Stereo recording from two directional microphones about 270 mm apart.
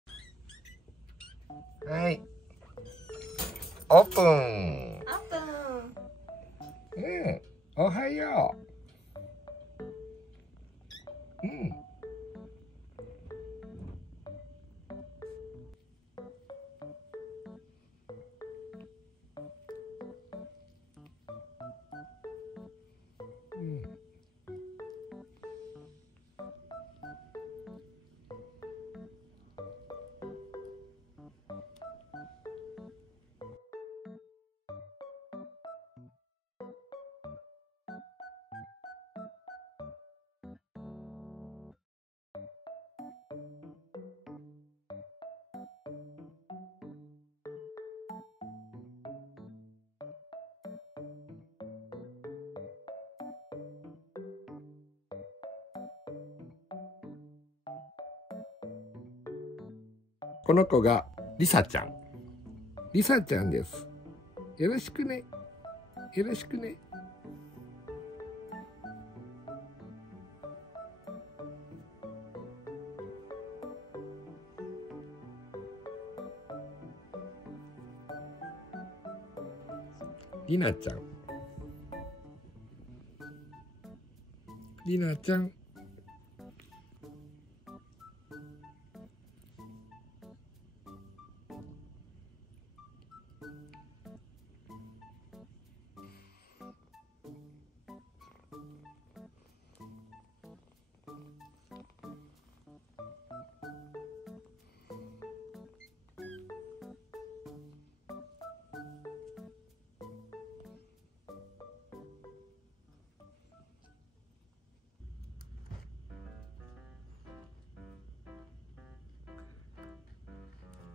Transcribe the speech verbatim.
はい。オープン。オープン。うん。おはよう。うん。この子がリサちゃん。リサちゃんです。よろしくね。よろしくね。りなちゃん。りなちゃん。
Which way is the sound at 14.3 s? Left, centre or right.
Centre.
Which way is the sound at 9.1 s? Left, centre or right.
Centre.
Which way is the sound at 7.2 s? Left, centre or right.
Left.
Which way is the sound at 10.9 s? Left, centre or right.
Centre.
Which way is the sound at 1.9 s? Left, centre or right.
Centre.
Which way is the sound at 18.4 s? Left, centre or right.
Centre.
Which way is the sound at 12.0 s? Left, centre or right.
Centre.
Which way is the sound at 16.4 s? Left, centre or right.
Centre.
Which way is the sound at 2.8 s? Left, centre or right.
Centre.